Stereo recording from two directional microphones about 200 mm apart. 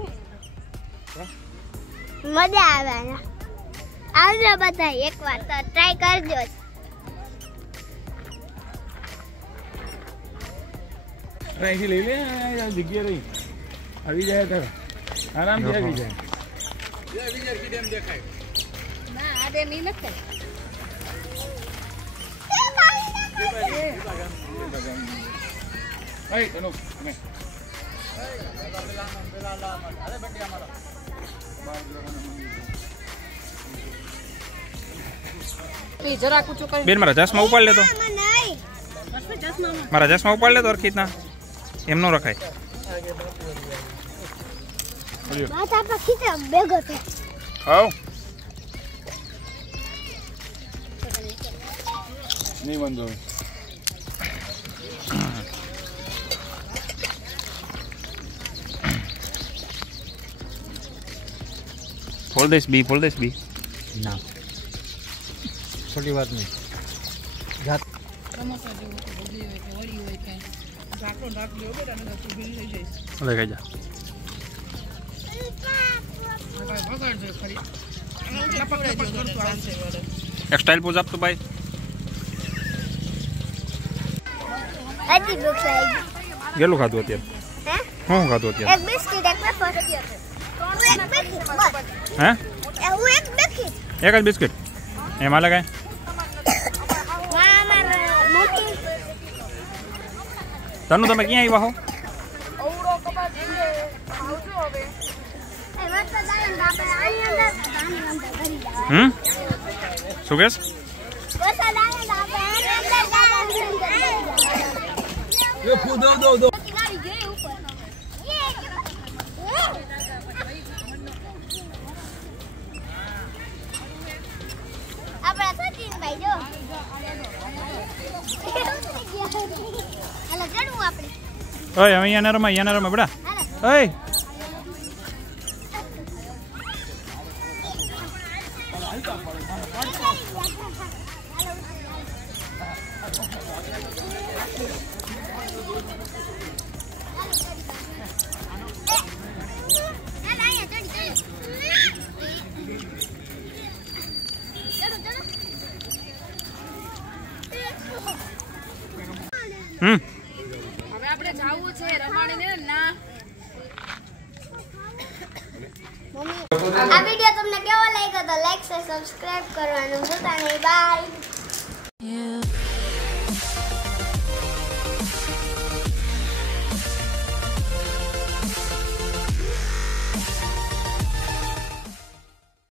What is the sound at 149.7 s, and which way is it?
Mouse, 40° right (ahead or behind).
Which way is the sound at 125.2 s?
Centre (ahead or behind).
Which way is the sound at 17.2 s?
50° right (ahead or behind).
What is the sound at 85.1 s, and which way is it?
Speech, 5° left (ahead or behind).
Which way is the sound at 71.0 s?
40° right (ahead or behind).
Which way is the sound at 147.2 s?
15° right (ahead or behind).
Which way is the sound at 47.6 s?
10° right (ahead or behind).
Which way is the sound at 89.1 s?
10° left (ahead or behind).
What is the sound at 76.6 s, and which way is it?
Speech, 50° right (ahead or behind).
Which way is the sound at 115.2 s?
40° right (ahead or behind).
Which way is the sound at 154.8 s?
50° right (ahead or behind).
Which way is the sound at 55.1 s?
10° left (ahead or behind).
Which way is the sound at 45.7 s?
15° right (ahead or behind).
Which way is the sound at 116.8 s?
5° right (ahead or behind).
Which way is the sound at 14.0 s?
45° left (ahead or behind).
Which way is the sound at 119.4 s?
20° right (ahead or behind).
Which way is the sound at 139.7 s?
Centre (ahead or behind).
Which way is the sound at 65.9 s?
45° left (ahead or behind).